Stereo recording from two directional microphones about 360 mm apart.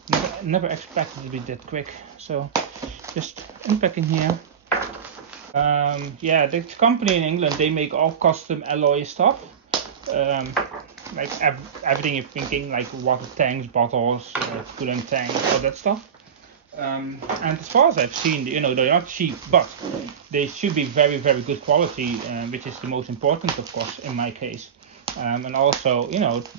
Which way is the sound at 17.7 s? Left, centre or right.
Right.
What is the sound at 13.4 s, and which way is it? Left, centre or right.
Speech, right.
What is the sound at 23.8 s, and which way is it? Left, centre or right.
Speech, right.